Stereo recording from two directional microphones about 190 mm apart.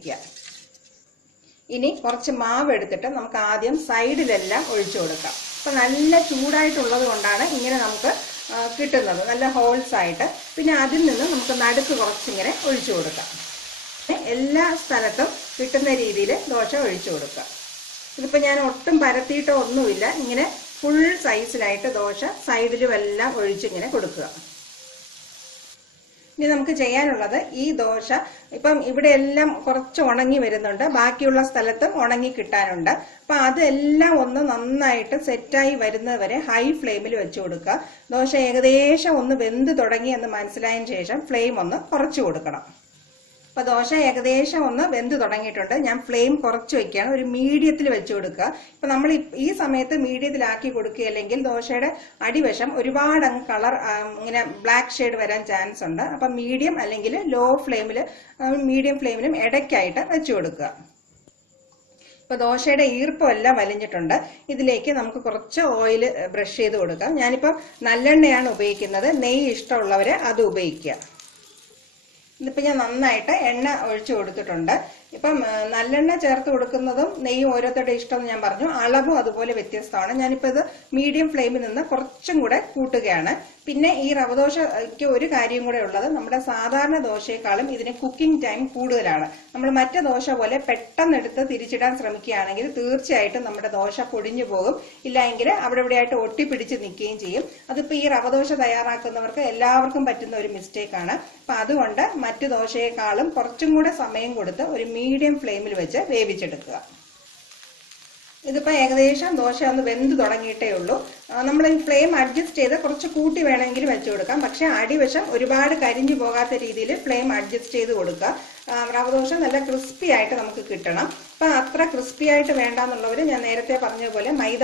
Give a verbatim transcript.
ഇനി കുറച്ച് മാവ് എടുത്തിട്ട് നമുക്ക് ആദ്യം സൈഡിലെല്ലാം ഒഴിച്ചു കൊടുക്കാം. അപ്പം നല്ല ചൂടായിട്ടുള്ളത് കൊണ്ടാണ് ഇങ്ങനെ നമുക്ക് കിട്ടുന്നത്, നല്ല ഹോൾസ് ആയിട്ട്. പിന്നെ അതിൽ നിന്ന് നമുക്ക് നടുക്ക് കുറച്ചിങ്ങനെ ഒഴിച്ചു കൊടുക്കാം. എല്ലാ സ്ഥലത്തും കിട്ടുന്ന രീതിയിൽ ദോശ ഒഴിച്ചു കൊടുക്കുക. ഇതിപ്പോൾ ഞാൻ ഒട്ടും പരത്തിയിട്ടോ ഒന്നുമില്ല, ഇങ്ങനെ ഫുൾ സൈസിലായിട്ട് ദോശ സൈഡിലും എല്ലാം ഒഴിച്ചിങ്ങനെ കൊടുക്കുക. ഇനി നമുക്ക് ചെയ്യാനുള്ളത് ഈ ദോശ ഇപ്പം ഇവിടെ എല്ലാം കുറച്ച് ഉണങ്ങി വരുന്നുണ്ട്, ബാക്കിയുള്ള സ്ഥലത്ത് ഉണങ്ങി കിട്ടാനുണ്ട്. അപ്പൊ അതെല്ലാം ഒന്ന് നന്നായിട്ട് സെറ്റായി വരുന്നത് വരെ ഹൈ ഫ്ലെയിമിൽ വെച്ച് കൊടുക്കുക. ദോശ ഏകദേശം ഒന്ന് വെന്ത് തുടങ്ങി എന്ന് മനസ്സിലായതിനു ശേഷം ഫ്ലെയിം ഒന്ന് കുറച്ചു കൊടുക്കണം. അപ്പൊ ദോശ ഏകദേശം ഒന്ന് വെന്ത് തുടങ്ങിയിട്ടുണ്ട്. ഞാൻ ഫ്ലെയിം കുറച്ച് വെക്കുകയാണ്, ഒരു മീഡിയത്തിൽ വെച്ച് കൊടുക്കുക. ഇപ്പൊ നമ്മൾ ഈ സമയത്ത് മീഡിയത്തിലാക്കി കൊടുക്കുകയല്ലെങ്കിൽ ദോശയുടെ അടിവശം ഒരുപാട് അങ്ങ് കളർ ഇങ്ങനെ ബ്ലാക്ക് ഷെയ്ഡ് വരാൻ ചാൻസ് ഉണ്ട്. അപ്പൊ മീഡിയം അല്ലെങ്കിൽ ലോ ഫ്ലെയിമിൽ, മീഡിയം ഫ്ലെയിമിലും ഇടയ്ക്കായിട്ട് വെച്ച് കൊടുക്കുക. ഇപ്പൊ ദോശയുടെ ഈർപ്പമെല്ലാം വലിഞ്ഞിട്ടുണ്ട്. ഇതിലേക്ക് നമുക്ക് കുറച്ച് ഓയിൽ ബ്രഷ് ചെയ്ത് കൊടുക്കാം. ഞാനിപ്പം നല്ലെണ്ണയാണ് ഉപയോഗിക്കുന്നത്, നെയ്യ് ഇഷ്ടമുള്ളവര് അത് ഉപയോഗിക്കുക. ഇതിപ്പോൾ ഞാൻ നന്നായിട്ട് എണ്ണ ഒഴിച്ചു കൊടുത്തിട്ടുണ്ട്. ഇപ്പം നല്ലെണ്ണ ചേർത്ത് കൊടുക്കുന്നതും നെയ്യും ഓരോരുത്തരുടെ ഇഷ്ടം ഞാൻ പറഞ്ഞു, അളവും അതുപോലെ വ്യത്യസ്തമാണ്. ഞാനിപ്പോൾ ഇത് മീഡിയം ഫ്ലെയിമിൽ നിന്ന് കുറച്ചും കൂടെ കൂട്ടുകയാണ്. പിന്നെ ഈ റവ ദോശയ്ക്ക് ഒരു കാര്യം കൂടെ ഉള്ളത്, നമ്മുടെ സാധാരണ ദോശയെക്കാളും ഇതിന് കുക്കിംഗ് ടൈം കൂടുതലാണ്. നമ്മൾ മറ്റു ദോശ പോലെ പെട്ടെന്ന് എടുത്ത് തിരിച്ചിടാൻ ശ്രമിക്കുകയാണെങ്കിൽ തീർച്ചയായിട്ടും നമ്മുടെ ദോശ പൊടിഞ്ഞു പോകും, ഇല്ലെങ്കിൽ അവിടെ ഇവിടെയായിട്ട് ഒട്ടിപ്പിടിച്ച് നിൽക്കുകയും ചെയ്യും. അതിപ്പോൾ ഈ റവ ദോശ തയ്യാറാക്കുന്നവർക്ക് എല്ലാവർക്കും പറ്റുന്ന ഒരു മിസ്റ്റേക്കാണ്. അപ്പൊ അതുകൊണ്ട് മറ്റു ദോശയെക്കാളും കുറച്ചും കൂടെ സമയം കൊടുത്ത് ഒരു മീഡിയം ഫ്ലെയിമിൽ വെച്ച് വേവിച്ചെടുക്കുക. ഇതിപ്പോൾ ഏകദേശം ദോശ ഒന്ന് വെന്ത് തുടങ്ങിയിട്ടേ ഉള്ളൂ. നമ്മൾ ഈ ഫ്ലെയിം അഡ്ജസ്റ്റ് ചെയ്ത് കുറച്ച് കൂട്ടി വേണമെങ്കിൽ വെച്ച് കൊടുക്കാം. പക്ഷെ അടിവശം ഒരുപാട് കരിഞ്ഞു പോകാത്ത രീതിയിൽ ഫ്ലെയിം അഡ്ജസ്റ്റ് ചെയ്ത് കൊടുക്കുക. റവ ദോശ നല്ല ക്രിസ്പി ആയിട്ട് നമുക്ക് കിട്ടണം. അപ്പം അത്ര ക്രിസ്പി ആയിട്ട് വേണ്ടാന്നുള്ളവർ ഞാൻ നേരത്തെ പറഞ്ഞ പോലെ മൈദ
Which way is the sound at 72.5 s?
55° left (ahead or behind).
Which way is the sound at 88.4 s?
55° left (ahead or behind).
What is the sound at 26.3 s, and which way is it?
A woman's voice, 50° left (ahead or behind).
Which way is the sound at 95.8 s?
50° left (ahead or behind).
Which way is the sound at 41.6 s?
50° left (ahead or behind).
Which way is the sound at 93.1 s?
55° left (ahead or behind).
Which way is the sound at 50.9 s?
50° left (ahead or behind).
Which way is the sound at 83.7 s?
50° left (ahead or behind).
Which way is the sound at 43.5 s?
50° left (ahead or behind).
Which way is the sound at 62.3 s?
50° left (ahead or behind).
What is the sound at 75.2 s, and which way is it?
A woman's voice, 50° left (ahead or behind).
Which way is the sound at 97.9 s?
55° left (ahead or behind).